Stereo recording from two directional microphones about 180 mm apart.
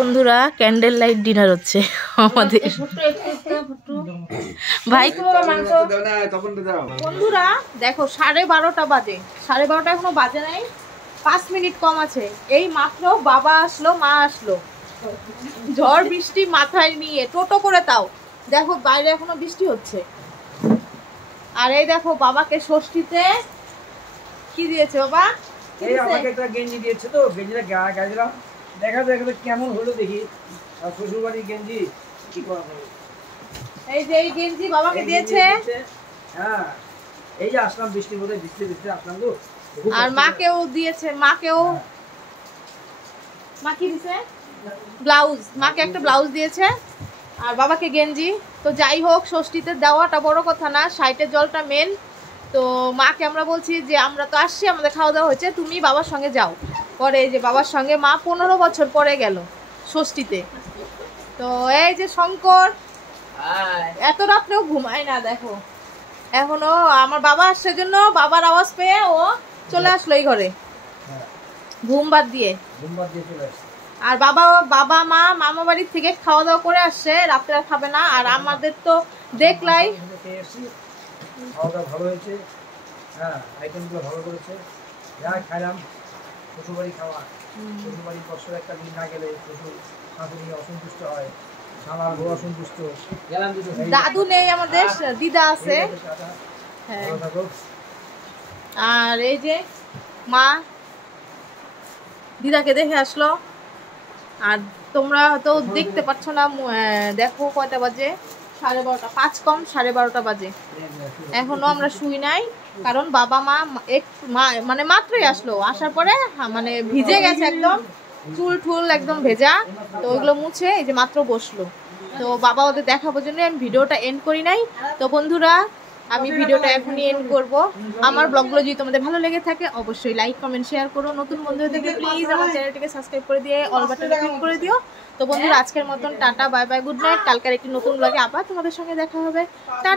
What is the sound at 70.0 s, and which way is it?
A woman's voice, 10° right (ahead or behind).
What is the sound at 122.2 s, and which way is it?
A woman's voice, centre (ahead or behind).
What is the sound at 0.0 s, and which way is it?
A woman's voice, 10° left (ahead or behind).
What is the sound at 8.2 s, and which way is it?
A woman's voice, 5° right (ahead or behind).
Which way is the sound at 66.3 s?
10° right (ahead or behind).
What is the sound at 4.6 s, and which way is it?
A woman's voice, 10° left (ahead or behind).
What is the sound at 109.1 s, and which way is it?
A woman's voice, 5° right (ahead or behind).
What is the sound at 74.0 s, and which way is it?
A woman's voice, 10° right (ahead or behind).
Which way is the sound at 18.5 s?
20° left (ahead or behind).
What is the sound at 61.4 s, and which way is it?
A woman's voice, 5° right (ahead or behind).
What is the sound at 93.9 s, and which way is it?
A woman's voice, 15° right (ahead or behind).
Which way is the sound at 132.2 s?
5° left (ahead or behind).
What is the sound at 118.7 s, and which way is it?
A woman's voice, centre (ahead or behind).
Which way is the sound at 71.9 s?
10° right (ahead or behind).